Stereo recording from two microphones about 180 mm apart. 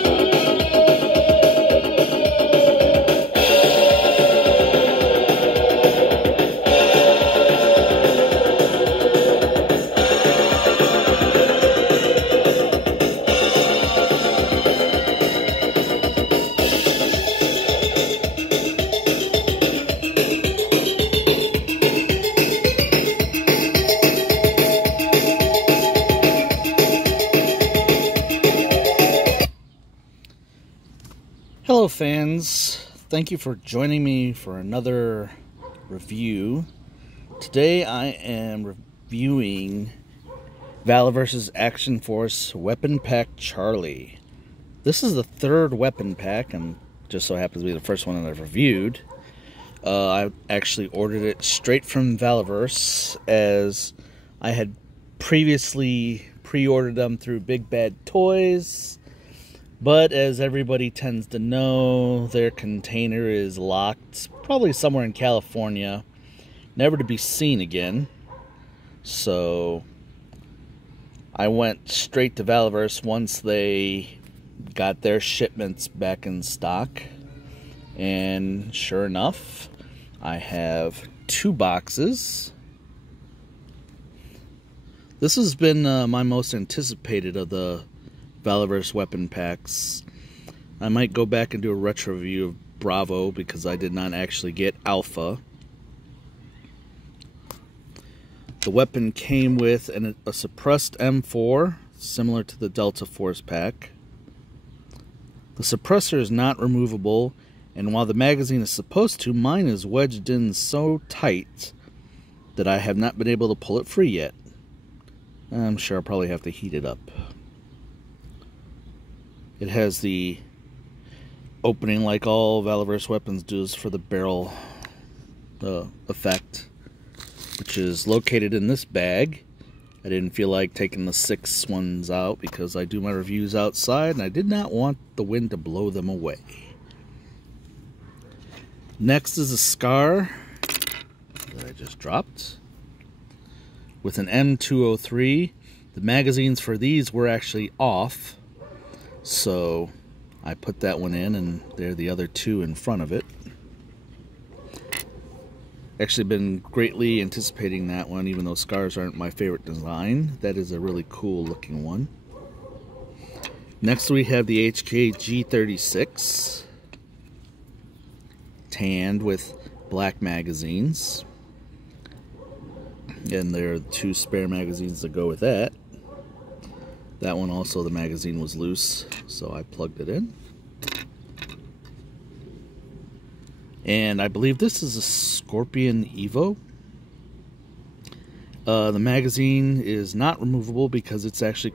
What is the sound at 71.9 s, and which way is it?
Speech, centre (ahead or behind).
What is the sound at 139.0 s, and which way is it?
Speech, centre (ahead or behind).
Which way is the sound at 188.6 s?
5° right (ahead or behind).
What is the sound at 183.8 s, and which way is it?
Speech, centre (ahead or behind).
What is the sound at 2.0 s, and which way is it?
Music, 50° left (ahead or behind).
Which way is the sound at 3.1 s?
30° left (ahead or behind).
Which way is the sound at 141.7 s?
5° left (ahead or behind).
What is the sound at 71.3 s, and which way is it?
Speech, 5° left (ahead or behind).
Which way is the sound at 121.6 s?
Centre (ahead or behind).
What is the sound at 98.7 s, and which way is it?
Speech, centre (ahead or behind).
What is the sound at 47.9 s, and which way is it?
Speech, 10° left (ahead or behind).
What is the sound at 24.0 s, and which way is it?
Music, 45° left (ahead or behind).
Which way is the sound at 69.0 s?
5° left (ahead or behind).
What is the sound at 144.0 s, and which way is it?
Speech, 5° left (ahead or behind).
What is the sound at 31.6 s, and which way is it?
Speech, centre (ahead or behind).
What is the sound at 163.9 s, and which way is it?
Speech, 5° right (ahead or behind).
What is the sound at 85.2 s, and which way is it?
Speech, centre (ahead or behind).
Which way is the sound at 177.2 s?
5° right (ahead or behind).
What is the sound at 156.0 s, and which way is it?
Speech, centre (ahead or behind).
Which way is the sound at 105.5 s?
Centre (ahead or behind).